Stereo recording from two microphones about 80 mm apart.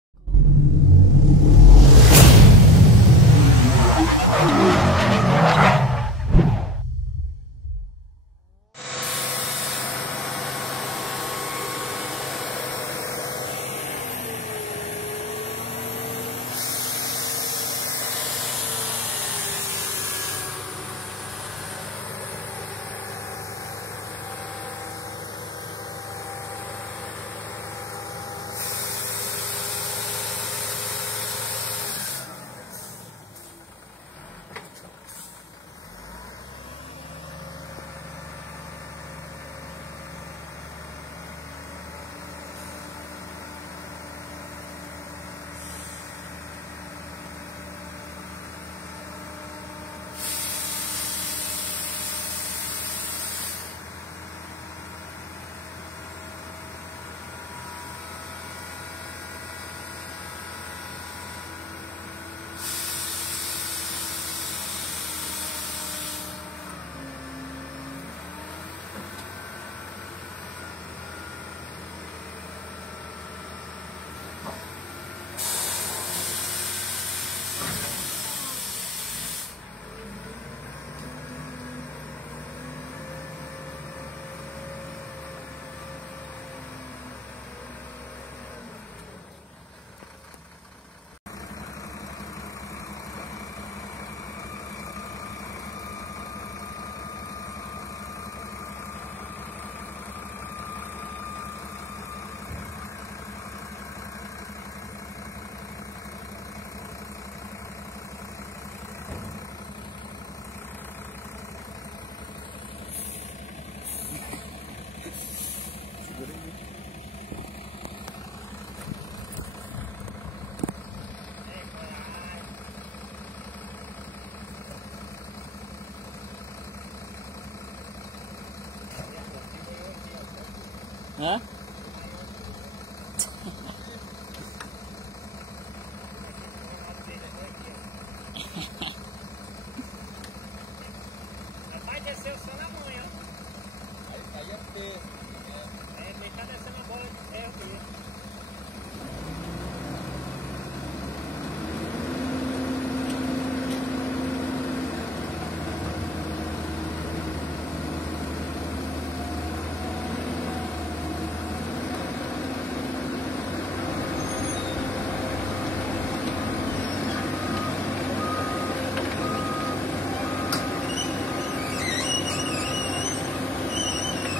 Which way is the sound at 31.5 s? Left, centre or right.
Centre.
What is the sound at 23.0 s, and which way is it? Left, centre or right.
Engine, left.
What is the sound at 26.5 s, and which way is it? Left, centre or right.
Vehicle, left.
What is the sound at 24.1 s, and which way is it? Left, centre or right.
Vehicle, centre.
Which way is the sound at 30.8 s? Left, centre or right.
Centre.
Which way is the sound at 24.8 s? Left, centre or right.
Left.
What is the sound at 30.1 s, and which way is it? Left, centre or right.
Engine, centre.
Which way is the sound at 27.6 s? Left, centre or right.
Left.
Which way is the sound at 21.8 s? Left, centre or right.
Centre.